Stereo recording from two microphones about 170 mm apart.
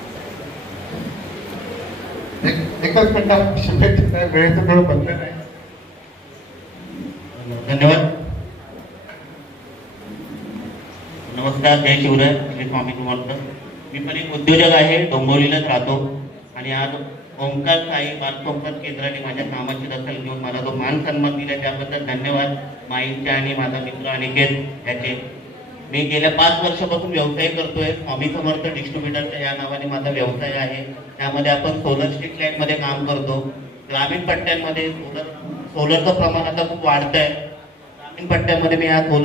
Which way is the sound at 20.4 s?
55° left (ahead or behind).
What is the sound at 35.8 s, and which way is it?
A man's voice, 45° left (ahead or behind).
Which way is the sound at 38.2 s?
50° left (ahead or behind).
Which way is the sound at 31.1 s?
50° left (ahead or behind).